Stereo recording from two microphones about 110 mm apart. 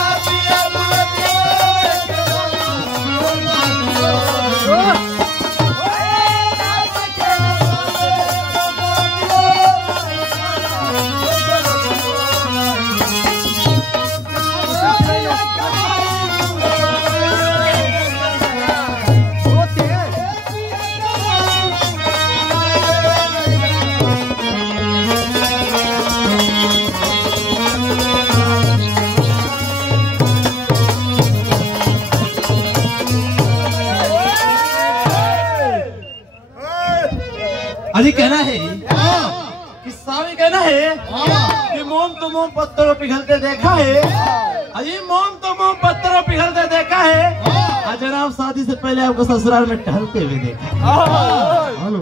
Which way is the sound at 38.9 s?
10° right (ahead or behind).